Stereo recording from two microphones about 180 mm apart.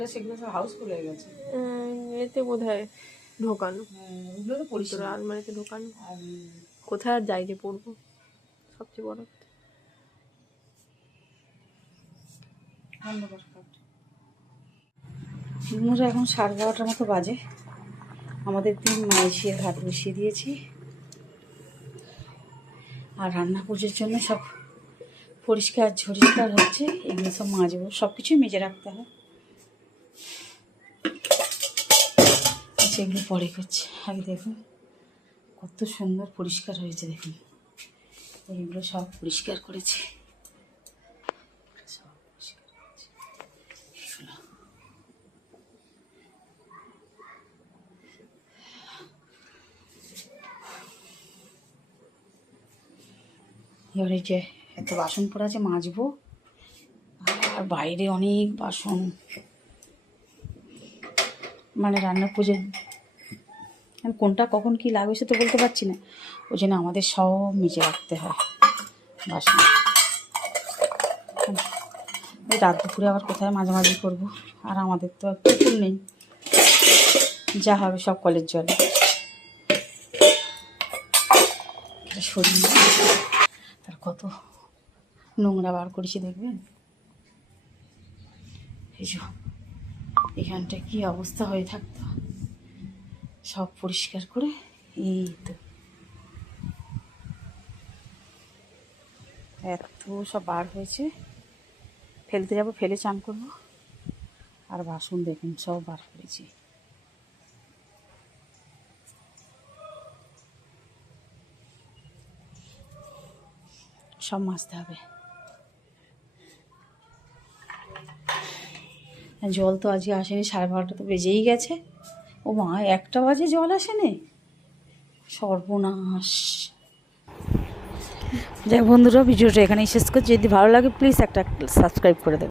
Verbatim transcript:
সেগুলো সব হাউসফুল হয়ে গেছে। এতে বোধহয় ঢোকানো, ওগুলো তো পরিষ্কার আলমারিতে ঢোকানো। কোথায় আর যাই যে পড়বো, সবচেয়ে বড় মোটা। এখন সাড়ে বারোটার মতো বাজে। আমাদের তিন মাইশিয়ে ভাত বসিয়ে দিয়েছি, আর রান্না পুজোর জন্য সব পরিষ্কার ঝরিষ্কার হচ্ছে। এগুলো সব মাজবো, সব কিছুই মেজে রাখতে হয়, সেগুলো পরে করছে। আগে দেখুন কত সুন্দর পরিষ্কার হয়েছে, দেখুন এগুলো সব পরিষ্কার করেছি, সব পরিষ্কার করেছি। এগুলো এবারে যে এত বাসন পড়ে আছে মাজবো, আর বাইরে অনেক বাসন, মানে রান্না পুজো কোনটা কখন কি লাগবে সে তো বলতে পারছি না, ওই জন্য আমাদের সব মেজে রাখতে হয় বাসন। রাত দুপুরে আবার কোথায় মাঝামাঝি করবো, আর আমাদের তো আর পুকুর নেই, যা হবে সব কলের জলে। শরীর তার কত নোংরা বার করেছি দেখবেন, এই যে এখানটা কি অবস্থা হয়ে থাকতো, সব পরিষ্কার করে এই তো এত সব বার হয়েছে। ফেলতে যাবো, ফেলে চান করবো। আর বাসন দেখুন সব বার করেছি, সব মাজতে হবে। জল তো আজকে আসেনি, সাড়ে বারোটা তো বেজেই গেছে। ও মা, একটা বাজে জল আসেনি, সর্বনাশ। যাই বন্ধুরা, ভিডিওটা এখানেই শেষ করছি। যদি ভালো লাগে প্লিজ একটা সাবস্ক্রাইব করে দেবেন।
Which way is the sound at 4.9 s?
10° left (ahead or behind).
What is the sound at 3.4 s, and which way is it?
Speech, 15° left (ahead or behind).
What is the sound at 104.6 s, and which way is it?
Speech, 10° right (ahead or behind).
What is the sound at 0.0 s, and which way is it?
Speech, 5° left (ahead or behind).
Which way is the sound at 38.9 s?
10° right (ahead or behind).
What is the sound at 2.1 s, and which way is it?
Speech, 10° right (ahead or behind).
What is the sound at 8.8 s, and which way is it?
Speech, 5° left (ahead or behind).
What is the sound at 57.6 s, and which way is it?
Speech, centre (ahead or behind).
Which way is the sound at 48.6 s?
Centre (ahead or behind).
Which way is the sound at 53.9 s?
Centre (ahead or behind).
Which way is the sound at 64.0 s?
20° left (ahead or behind).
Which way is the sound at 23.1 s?
10° right (ahead or behind).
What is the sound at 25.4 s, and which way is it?
Speech, 10° right (ahead or behind).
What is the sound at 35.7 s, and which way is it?
Speech, 10° right (ahead or behind).